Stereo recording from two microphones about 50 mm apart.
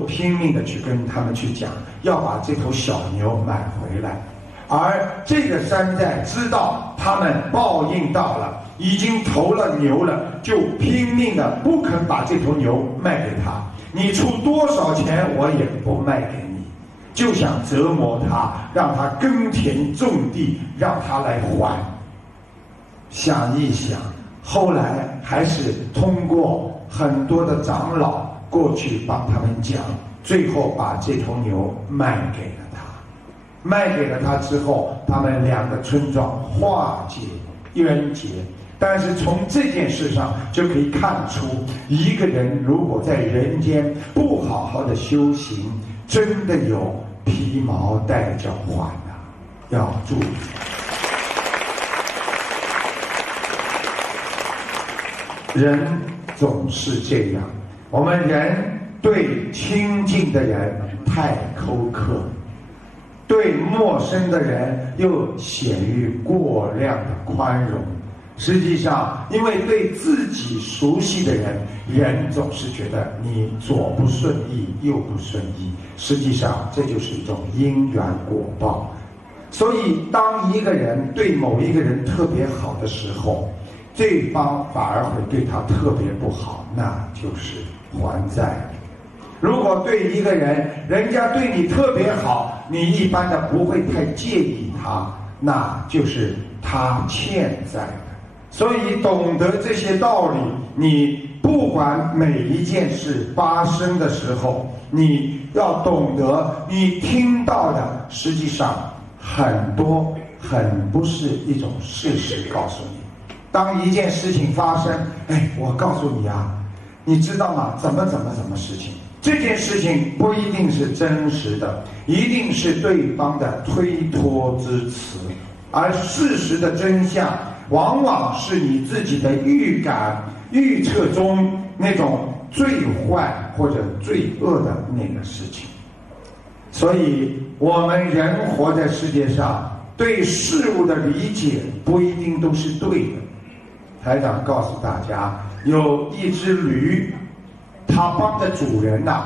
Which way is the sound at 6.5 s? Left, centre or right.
Left.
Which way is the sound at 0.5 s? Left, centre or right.
Centre.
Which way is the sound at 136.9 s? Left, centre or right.
Centre.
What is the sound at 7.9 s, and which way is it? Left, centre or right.
A man's voice, centre.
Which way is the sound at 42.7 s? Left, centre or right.
Centre.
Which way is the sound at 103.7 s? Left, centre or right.
Centre.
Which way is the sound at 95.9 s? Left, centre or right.
Centre.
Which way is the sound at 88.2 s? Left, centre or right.
Centre.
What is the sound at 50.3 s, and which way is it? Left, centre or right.
Applause, centre.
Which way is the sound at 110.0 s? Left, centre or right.
Centre.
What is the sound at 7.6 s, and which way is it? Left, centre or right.
A man's voice, centre.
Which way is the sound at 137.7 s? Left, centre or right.
Centre.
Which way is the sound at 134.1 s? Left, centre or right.
Centre.